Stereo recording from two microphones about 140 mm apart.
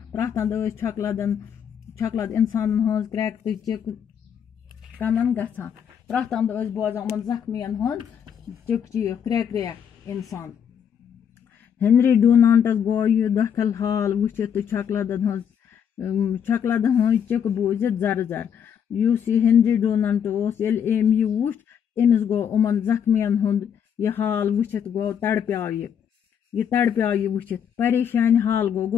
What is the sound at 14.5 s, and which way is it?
Speech, 15° left (ahead or behind).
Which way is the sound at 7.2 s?
30° left (ahead or behind).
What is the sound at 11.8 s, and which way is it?
Speech, 15° left (ahead or behind).